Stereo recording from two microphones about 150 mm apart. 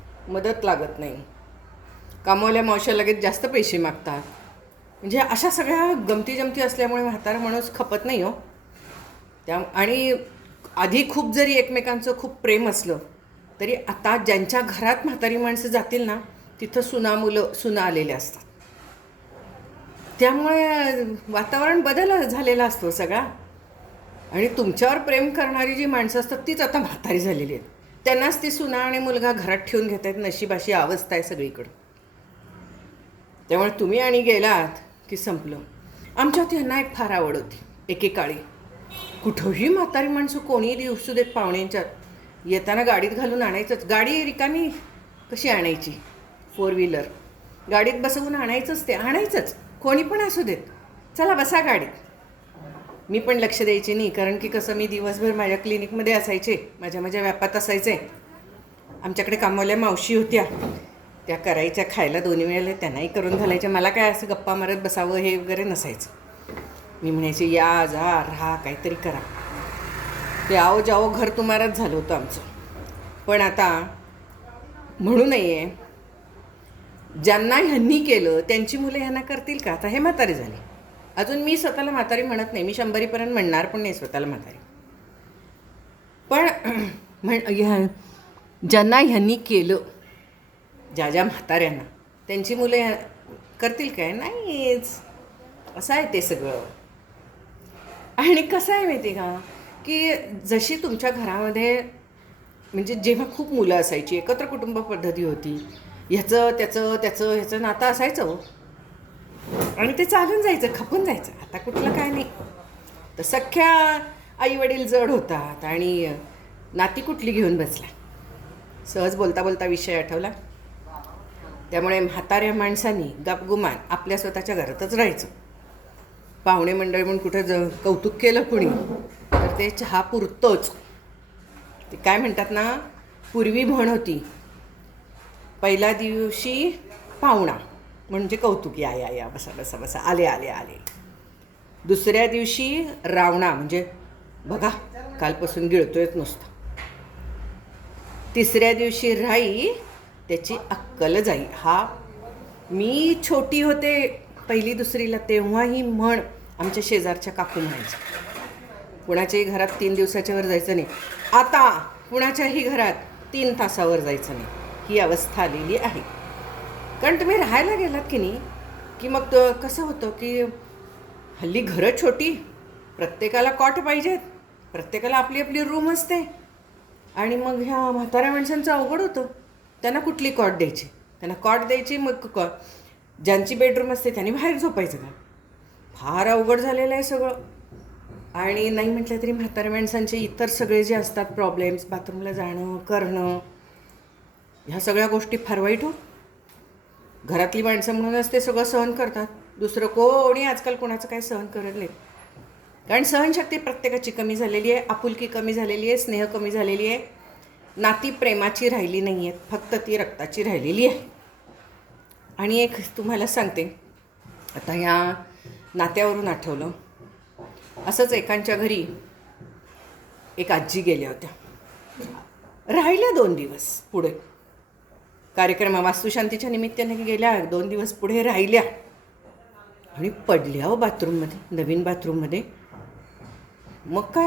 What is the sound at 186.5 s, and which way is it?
A woman's voice, 15° left (ahead or behind).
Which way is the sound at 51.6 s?
15° left (ahead or behind).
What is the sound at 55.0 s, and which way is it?
A woman's voice, 15° left (ahead or behind).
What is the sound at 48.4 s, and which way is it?
A woman's voice, 15° left (ahead or behind).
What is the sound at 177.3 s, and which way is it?
A woman's voice, 15° left (ahead or behind).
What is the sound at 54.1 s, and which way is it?
A woman's voice, 5° left (ahead or behind).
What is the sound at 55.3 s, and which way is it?
A woman's voice, 5° left (ahead or behind).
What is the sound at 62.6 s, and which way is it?
A woman's voice, 5° left (ahead or behind).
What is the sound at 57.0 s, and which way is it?
A woman's voice, 15° left (ahead or behind).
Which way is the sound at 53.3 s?
15° left (ahead or behind).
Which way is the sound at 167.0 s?
15° left (ahead or behind).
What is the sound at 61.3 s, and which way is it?
A woman's voice, 10° left (ahead or behind).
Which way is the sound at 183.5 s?
Centre (ahead or behind).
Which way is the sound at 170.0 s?
15° left (ahead or behind).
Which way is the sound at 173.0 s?
20° left (ahead or behind).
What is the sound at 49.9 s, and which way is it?
A woman's voice, centre (ahead or behind).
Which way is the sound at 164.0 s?
10° left (ahead or behind).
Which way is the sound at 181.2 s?
15° left (ahead or behind).